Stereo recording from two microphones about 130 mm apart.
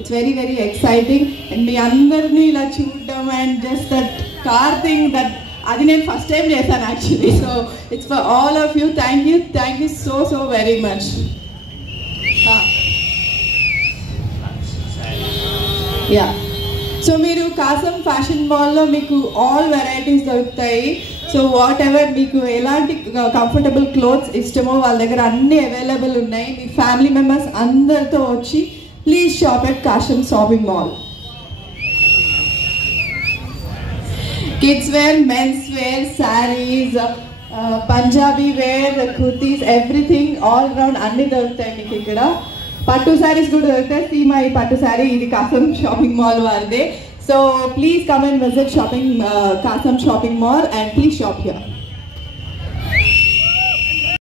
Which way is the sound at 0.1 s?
50° left (ahead or behind).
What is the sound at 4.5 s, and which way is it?
A woman's voice, 50° left (ahead or behind).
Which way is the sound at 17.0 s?
50° left (ahead or behind).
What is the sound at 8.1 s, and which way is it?
A woman's voice, 45° left (ahead or behind).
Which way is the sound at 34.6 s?
40° left (ahead or behind).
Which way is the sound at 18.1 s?
45° left (ahead or behind).